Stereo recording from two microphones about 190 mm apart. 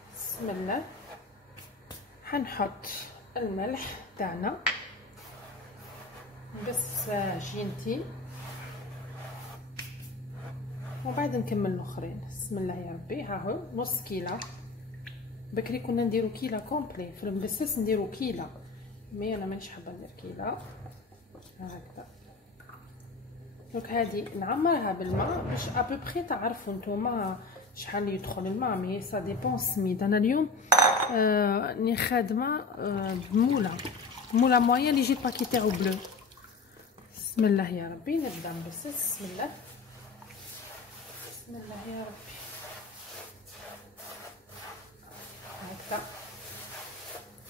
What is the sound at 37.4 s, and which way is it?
A woman's voice, 50° left (ahead or behind).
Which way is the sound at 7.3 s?
45° left (ahead or behind).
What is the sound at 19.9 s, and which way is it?
A woman's voice, 45° left (ahead or behind).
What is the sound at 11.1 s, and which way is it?
A woman's voice, 45° left (ahead or behind).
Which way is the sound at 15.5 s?
50° left (ahead or behind).